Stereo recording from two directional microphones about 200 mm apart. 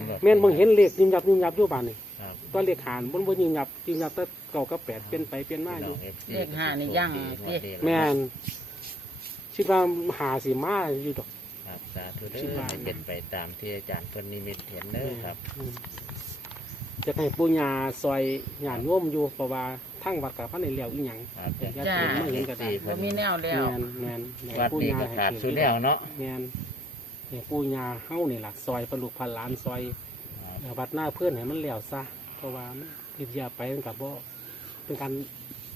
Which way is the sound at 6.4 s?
60° right (ahead or behind).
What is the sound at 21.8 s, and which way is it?
Speech, 60° right (ahead or behind).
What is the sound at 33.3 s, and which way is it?
Speech, 5° left (ahead or behind).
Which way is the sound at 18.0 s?
5° left (ahead or behind).